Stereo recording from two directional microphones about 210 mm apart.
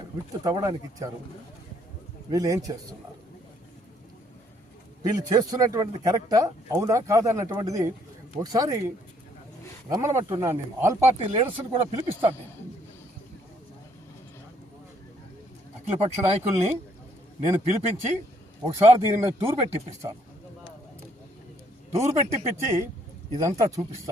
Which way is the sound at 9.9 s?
15° right (ahead or behind).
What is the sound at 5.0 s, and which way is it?
Speech, 15° right (ahead or behind).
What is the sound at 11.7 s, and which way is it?
Speech, 30° right (ahead or behind).